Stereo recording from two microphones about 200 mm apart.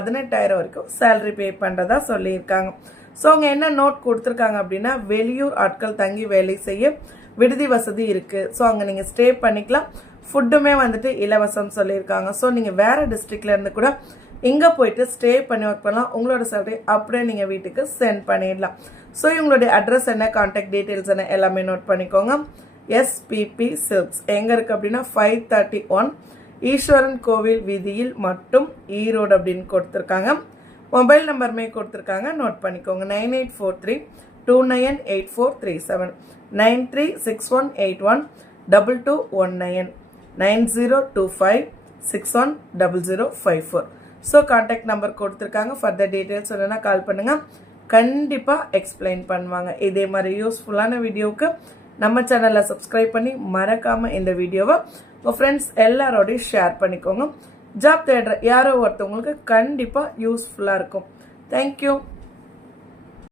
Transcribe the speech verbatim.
பதினெட்டாயிரம் வரைக்கும் சேலரி பே பண்ணுறதா சொல்லியிருக்காங்க. ஸோ அவங்க என்ன நோட் கொடுத்துருக்காங்க அப்படின்னா, வெளியூர் ஆட்கள் தங்கி வேலை செய்ய விடுதி வசதி இருக்குது. ஸோ அங்கே நீங்கள் ஸ்டே பண்ணிக்கலாம். ஃபுட்டுமே வந்துட்டு இலவசம் சொல்லியிருக்காங்க. ஸோ நீங்கள் வேறு டிஸ்ட்ரிக்ட்ல இருந்து கூட இங்கே போயிட்டு ஸ்டே பண்ணி ஒர்க் பண்ணலாம். உங்களோட சேலரி அப்படியே நீங்கள் வீட்டுக்கு சென்ட் பண்ணிடலாம். ஸோ இவங்களுடைய அட்ரஸ் என்ன, கான்டாக்ட் டீட்டெயில்ஸ் என்ன எல்லாமே நோட் பண்ணிக்கோங்க. எஸ்பிபி சில்க்ஸ் எங்கே இருக்குது அப்படின்னா ஃபைவ் தேர்ட்டி ஒன் ஈஸ்வரன் கோவில் வீதியில் மட்டும் ஈரோடு அப்படின்னு கொடுத்துருக்காங்க. மொபைல் நம்பருமே கொடுத்துருக்காங்க, நோட் பண்ணிக்கோங்க. Nine eight four three two nine eight four three seven nine three six one eight one double two one nine nine zero two five six one double zero five four. So contact number கொடுத்துருக்காங்க. Further details இல்லைன்னா கால் பண்ணுங்கள், கண்டிப்பாக explain பண்ணுவாங்க. இதே மாதிரி யூஸ்ஃபுல்லான வீடியோவுக்கு நம்ம சேனலை சப்ஸ்கிரைப் பண்ணி மறக்காமல் இந்த வீடியோவை உங்கள் ஃப்ரெண்ட்ஸ் எல்லாரோடையும் ஷேர் பண்ணிக்கோங்க. ஜாப் தேடுற யாரோ ஒருத்தவங்களுக்கு கண்டிப்பாக யூஸ்ஃபுல்லாக இருக்கும். தேங்க்யூ.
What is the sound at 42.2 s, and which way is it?
Speech, 10° left (ahead or behind).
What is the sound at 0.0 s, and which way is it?
Speech, 15° left (ahead or behind).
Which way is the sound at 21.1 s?
10° left (ahead or behind).